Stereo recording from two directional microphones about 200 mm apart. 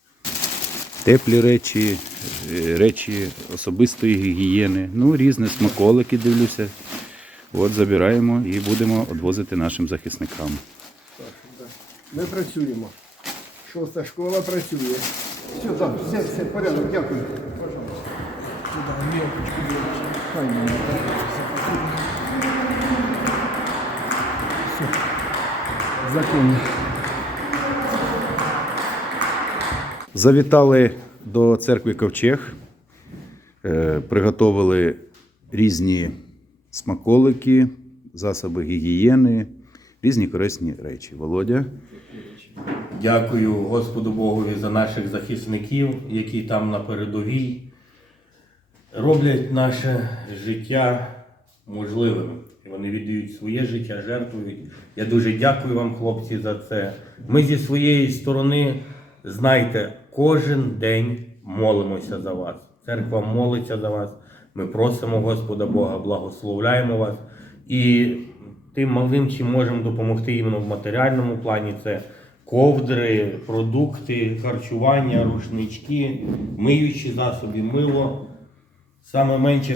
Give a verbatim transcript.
теплі речі, речі особистої гігієни, ну різні смаколики, дивлюся. От забираємо і будемо відвозити нашим захисникам. Ми працюємо. Шоста школа працює. Все, так, все, все, порядок, дякую. Законно. Завітали до церкви Ковчег, приготували різні смаколики, засоби гігієни, різні корисні речі. Володя. Дякую Господу Богові за наших захисників, які там на передовій роблять наше життя можливим. Вони віддають своє життя, жертвують. Я дуже дякую вам, хлопці, за це. Ми зі своєї сторони, знайте, кожен день молимося за вас. Церква молиться за вас. Ми просимо Господа Бога, благословляємо вас. І тим малим, чим можемо допомогти іменно в матеріальному плані, це ковдри, продукти, харчування, рушнички, миючі засоби, мило. Саме менше,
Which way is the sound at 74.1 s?
50° left (ahead or behind).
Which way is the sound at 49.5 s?
20° left (ahead or behind).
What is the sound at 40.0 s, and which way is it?
Speech, 15° left (ahead or behind).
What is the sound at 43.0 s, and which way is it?
A man's voice, 20° left (ahead or behind).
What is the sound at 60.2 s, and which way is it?
Speech, 10° left (ahead or behind).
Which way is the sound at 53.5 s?
15° left (ahead or behind).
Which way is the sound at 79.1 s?
35° left (ahead or behind).